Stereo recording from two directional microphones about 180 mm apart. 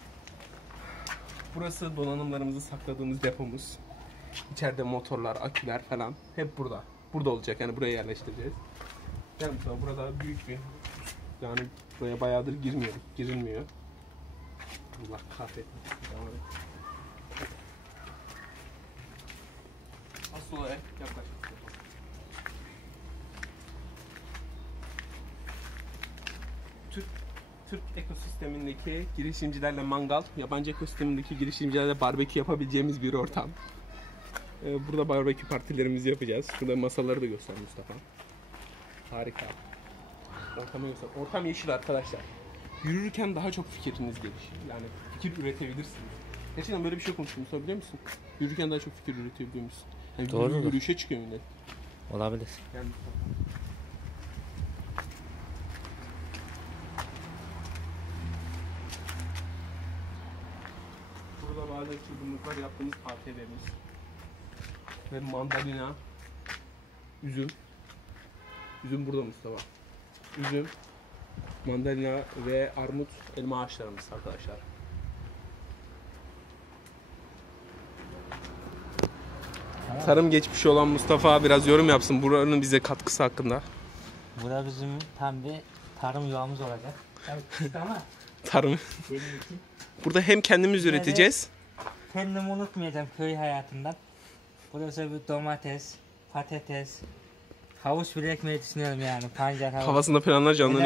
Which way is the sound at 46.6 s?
15° left (ahead or behind).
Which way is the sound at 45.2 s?
35° left (ahead or behind).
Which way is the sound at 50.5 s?
25° left (ahead or behind).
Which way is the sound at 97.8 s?
10° left (ahead or behind).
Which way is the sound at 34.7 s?
30° right (ahead or behind).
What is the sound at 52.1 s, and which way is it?
Speech, 10° right (ahead or behind).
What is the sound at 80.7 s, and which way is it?
Speech, centre (ahead or behind).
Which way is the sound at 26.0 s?
15° right (ahead or behind).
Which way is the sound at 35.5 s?
50° right (ahead or behind).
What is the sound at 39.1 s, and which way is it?
Speech, 50° right (ahead or behind).